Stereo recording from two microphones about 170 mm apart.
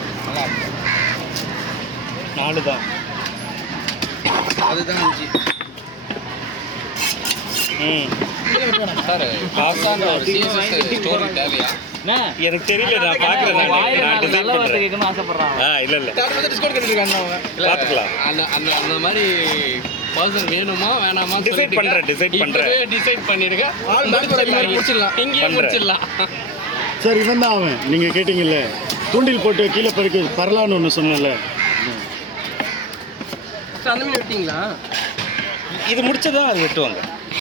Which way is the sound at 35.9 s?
55° left (ahead or behind).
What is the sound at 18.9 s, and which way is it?
Speech, 50° left (ahead or behind).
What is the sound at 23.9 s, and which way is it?
Speech, 65° left (ahead or behind).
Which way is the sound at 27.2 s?
40° right (ahead or behind).